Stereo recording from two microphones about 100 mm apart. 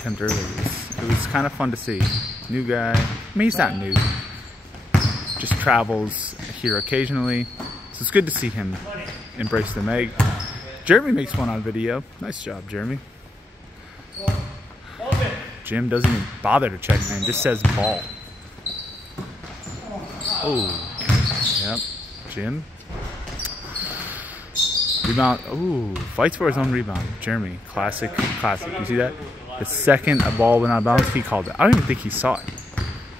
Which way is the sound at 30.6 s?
10° right (ahead or behind).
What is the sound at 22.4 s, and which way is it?
Speech, 10° right (ahead or behind).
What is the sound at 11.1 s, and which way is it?
Speech, 10° right (ahead or behind).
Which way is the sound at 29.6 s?
20° right (ahead or behind).